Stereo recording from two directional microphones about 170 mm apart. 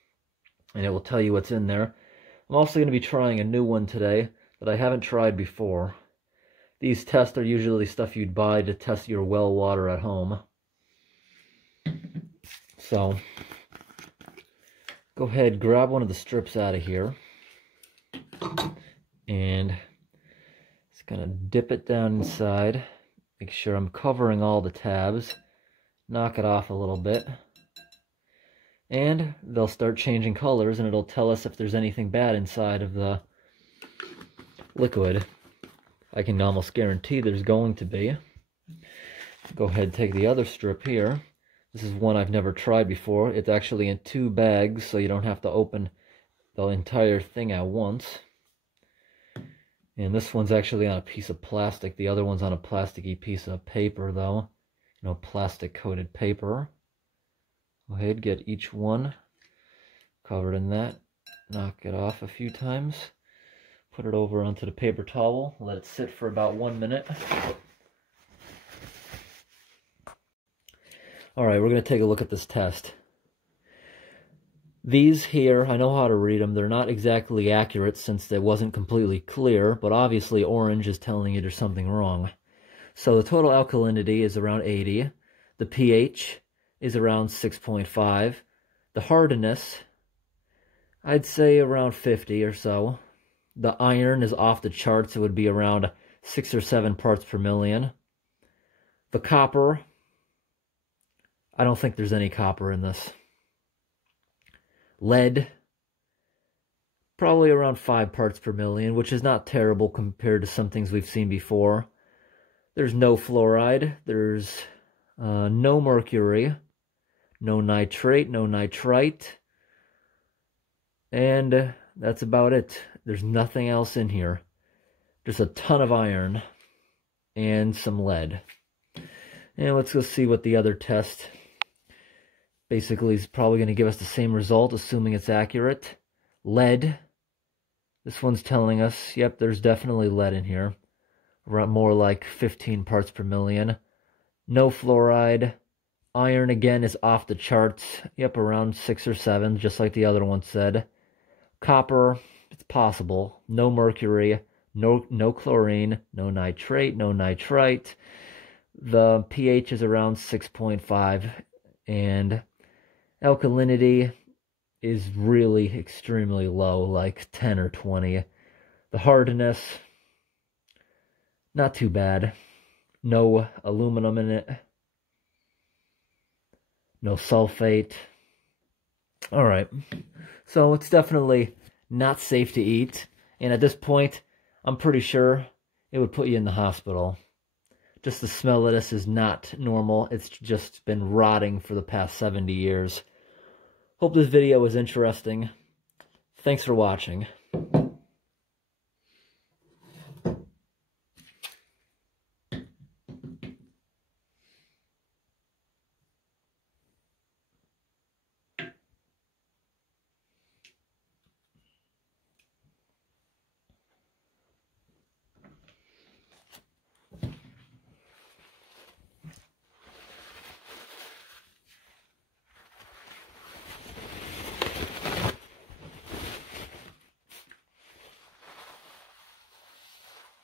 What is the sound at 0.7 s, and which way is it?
Speech, 15° right (ahead or behind).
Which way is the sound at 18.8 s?
35° right (ahead or behind).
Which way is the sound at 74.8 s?
45° left (ahead or behind).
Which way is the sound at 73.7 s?
55° left (ahead or behind).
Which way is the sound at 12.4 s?
40° right (ahead or behind).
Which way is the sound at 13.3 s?
55° right (ahead or behind).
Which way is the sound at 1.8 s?
35° right (ahead or behind).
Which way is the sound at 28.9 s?
25° right (ahead or behind).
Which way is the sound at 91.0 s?
55° left (ahead or behind).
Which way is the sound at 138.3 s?
55° left (ahead or behind).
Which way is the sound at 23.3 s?
15° right (ahead or behind).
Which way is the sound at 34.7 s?
35° right (ahead or behind).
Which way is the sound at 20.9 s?
25° right (ahead or behind).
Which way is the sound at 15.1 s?
35° right (ahead or behind).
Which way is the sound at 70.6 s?
55° left (ahead or behind).